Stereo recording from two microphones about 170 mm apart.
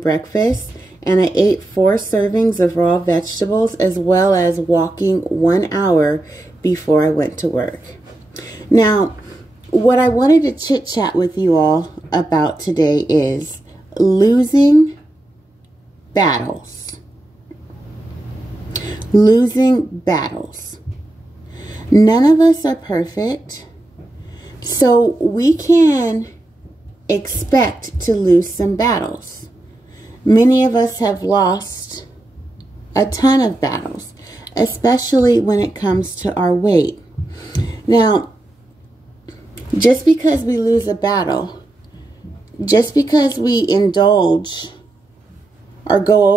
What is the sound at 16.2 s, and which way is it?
Speech, 20° left (ahead or behind).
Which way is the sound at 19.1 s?
20° left (ahead or behind).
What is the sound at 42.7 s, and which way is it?
A woman's voice, 20° left (ahead or behind).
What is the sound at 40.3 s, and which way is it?
A woman's voice, 20° left (ahead or behind).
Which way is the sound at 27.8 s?
20° left (ahead or behind).